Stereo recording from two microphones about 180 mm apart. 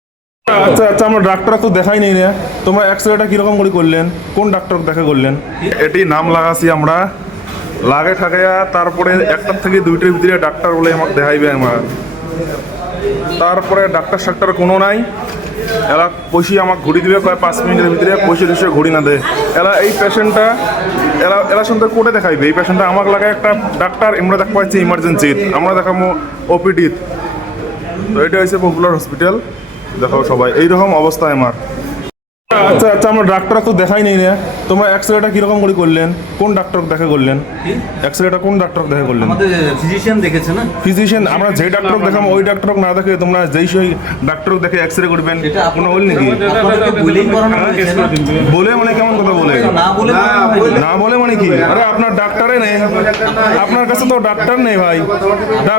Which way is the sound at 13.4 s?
20° left (ahead or behind).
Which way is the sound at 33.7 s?
35° left (ahead or behind).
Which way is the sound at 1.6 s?
35° left (ahead or behind).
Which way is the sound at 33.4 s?
25° left (ahead or behind).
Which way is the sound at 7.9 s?
15° left (ahead or behind).